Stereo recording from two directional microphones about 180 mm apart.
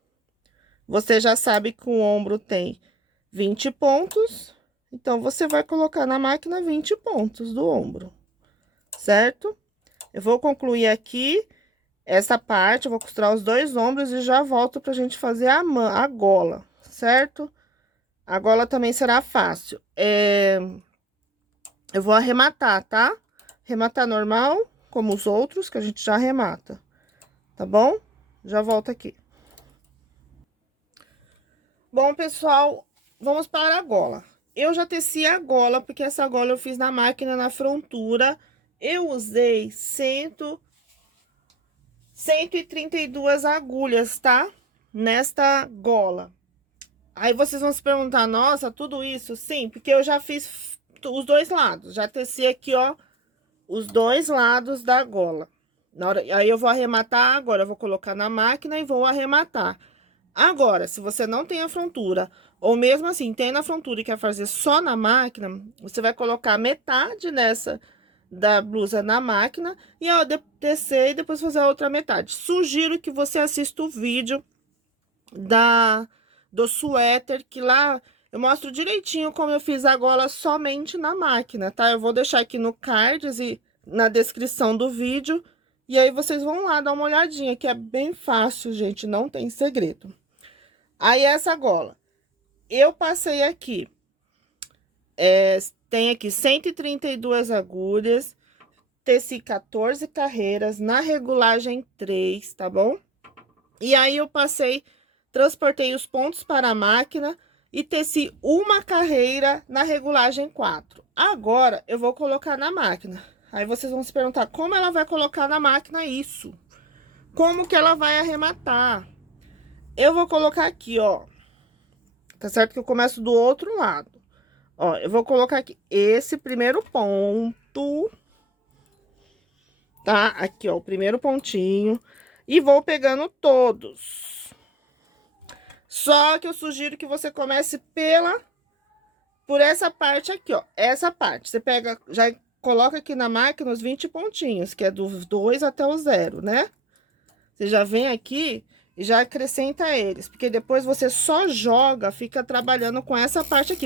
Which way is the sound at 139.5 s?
45° right (ahead or behind).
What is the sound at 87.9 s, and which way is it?
A woman's voice, 35° right (ahead or behind).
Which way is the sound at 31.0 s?
20° right (ahead or behind).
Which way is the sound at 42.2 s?
55° right (ahead or behind).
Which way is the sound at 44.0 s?
45° right (ahead or behind).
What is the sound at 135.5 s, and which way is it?
Speech, 35° right (ahead or behind).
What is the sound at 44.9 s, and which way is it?
A woman's voice, 55° right (ahead or behind).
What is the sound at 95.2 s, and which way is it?
A woman's voice, 35° right (ahead or behind).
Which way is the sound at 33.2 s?
35° right (ahead or behind).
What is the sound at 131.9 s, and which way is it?
Speech, 5° right (ahead or behind).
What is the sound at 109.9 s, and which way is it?
A woman's voice, 40° right (ahead or behind).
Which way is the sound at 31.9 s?
45° right (ahead or behind).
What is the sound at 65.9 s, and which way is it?
Speech, 30° right (ahead or behind).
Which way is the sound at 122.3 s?
20° right (ahead or behind).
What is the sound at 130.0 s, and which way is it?
Speech, centre (ahead or behind).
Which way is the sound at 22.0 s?
20° right (ahead or behind).